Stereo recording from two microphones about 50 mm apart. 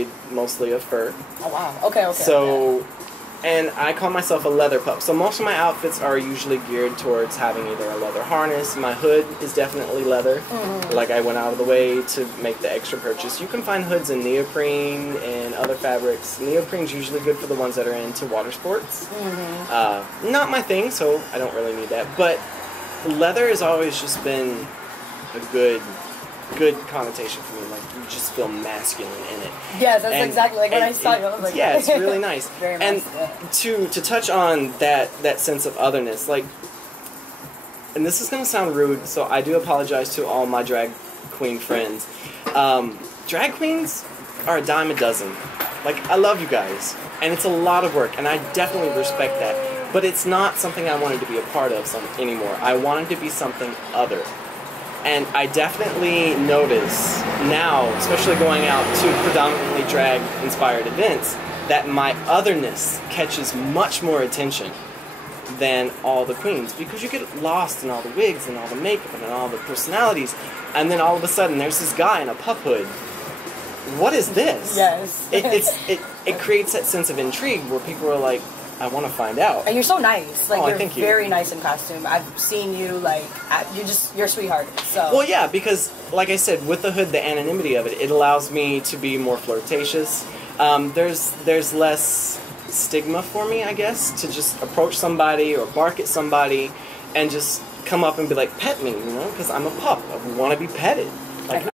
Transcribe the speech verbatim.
mostly of fur. Oh, wow. Okay, okay. So, okay. And I call myself a leather pup. So most of my outfits are usually geared towards having either a leather harness. My hood is definitely leather. Mm-hmm. Like, I went out of the way to make the extra purchase. You can find hoods in neoprene and other fabrics. Neoprene's usually good for the ones that are into water sports. Mm-hmm. Uh, not my thing, so I don't really need that. But leather has always just been a good... good connotation for me. Like, you just feel masculine in it. Yeah, that's and, exactly like when I saw you. I was like, yeah, it's really nice. Very and masculine. to to touch on that that sense of otherness, like, and this is gonna sound rude, so I do apologize to all my drag queen friends. Um, drag queens are a dime a dozen. Like, I love you guys, and it's a lot of work, and I definitely respect that. But it's not something I wanted to be a part of some anymore. I wanted to be something other. And I definitely notice now, especially going out to predominantly drag-inspired events, that my otherness catches much more attention than all the queens, because you get lost in all the wigs and all the makeup and all the personalities, and then all of a sudden there's this guy in a pup hood. What is this? Yes. It, it's, it, it creates that sense of intrigue where people are like, I want to find out. And you're so nice. Like, oh, you're thank you. very nice in costume. I've seen you, like, you're just, you're a sweetheart. So. Well, yeah, because, like I said, with the hood, the anonymity of it, it allows me to be more flirtatious. Um, there's, there's less stigma for me, I guess, to just approach somebody or bark at somebody and just come up and be like, pet me, you know, because I'm a pup. I want to be petted. Like,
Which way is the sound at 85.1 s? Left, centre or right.
Centre.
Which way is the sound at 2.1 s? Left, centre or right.
Centre.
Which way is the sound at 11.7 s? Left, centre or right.
Centre.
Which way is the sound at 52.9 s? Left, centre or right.
Centre.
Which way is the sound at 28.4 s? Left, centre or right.
Centre.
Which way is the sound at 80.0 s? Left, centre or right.
Left.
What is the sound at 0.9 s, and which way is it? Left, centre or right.
Speech, centre.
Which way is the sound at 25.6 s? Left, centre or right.
Centre.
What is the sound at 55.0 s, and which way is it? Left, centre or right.
Speech, centre.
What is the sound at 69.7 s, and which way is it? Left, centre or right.
Speech, centre.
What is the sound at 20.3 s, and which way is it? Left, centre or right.
Speech, centre.